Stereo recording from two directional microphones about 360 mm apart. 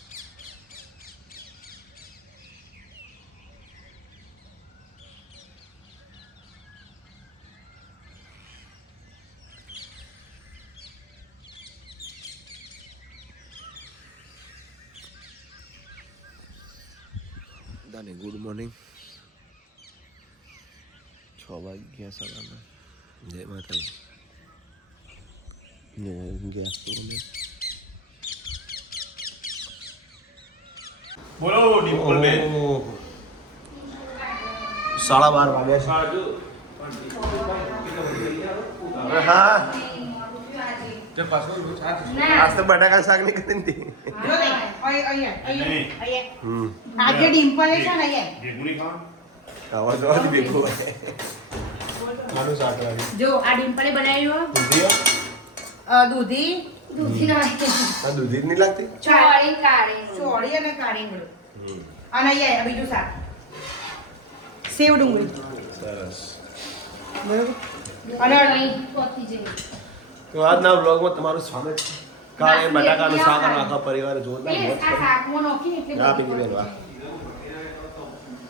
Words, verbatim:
બધાને good morning. છ વાગ્યા સવારના. જય માતાજી. ગેસ બોલે બોલો ડિમ્પલ બેન. સાડા બાર વાગ્યા છે. હા જે પાછો આજ તો બટાકા શાક ની કરી હતી. જો દે અહીંયા અહીંયા અહીંયા હમ આજે ડિમ્પલ છે ને અહીંયા ભેગુની ખાવા આવા જો આ ભેગુ મારું શાક લાગે. જો આ ડિમ્પલે બનાવ્યો દૂધી દૂધી ના આ દૂધી નહીં લાગતી. ચોળી કાળી ચોળી અને કાળી મળો. અને અહીંયા બીજું શાક સેવ ડુંગળી. સરસ બરાબર. અને અહીં કોથી જેવી. તો આજના વ્લોગમાં તમારું સ્વાગત છે. કાળે બટાકાનું શાક અને આખા પરિવાર જોરદાર મોજ કરે. આ શાકમાં નોખી એટલે આ પીની બેન વાહ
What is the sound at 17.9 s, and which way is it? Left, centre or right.
Speech, centre.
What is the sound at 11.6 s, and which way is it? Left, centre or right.
Bird, centre.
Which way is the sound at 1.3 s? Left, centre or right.
Left.